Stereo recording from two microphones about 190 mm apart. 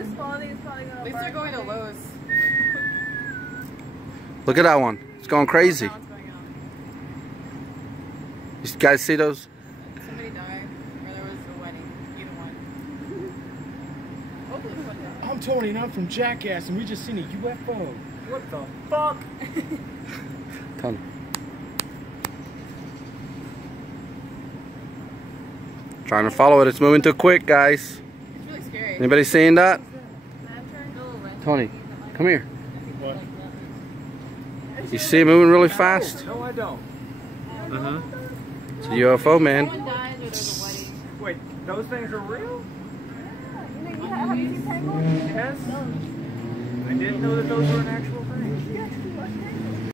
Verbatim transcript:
It's falling, it's falling At least they're going to Lowe's. Look at that one. It's going crazy. Oh, going you guys see those? Somebody died, or there was a wedding. Either one. I'm Tony and I'm from Jackass, and we just seen a U F O. What the fuck? Tony. Trying to follow it. It's moving too quick, guys. It's really scary. Anybody seeing that? Tony, come here. What? You see it moving really fast? No, I don't. Uh-huh. It's a U F O, man. Wait, those things are real? Have you seen Tangled? Yes. I didn't know that those were an actual thing.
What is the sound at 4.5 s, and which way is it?
A man's voice, centre (ahead or behind).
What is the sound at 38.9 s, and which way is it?
Speech, centre (ahead or behind).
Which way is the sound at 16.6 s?
45° right (ahead or behind).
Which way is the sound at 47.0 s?
25° left (ahead or behind).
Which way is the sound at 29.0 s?
Centre (ahead or behind).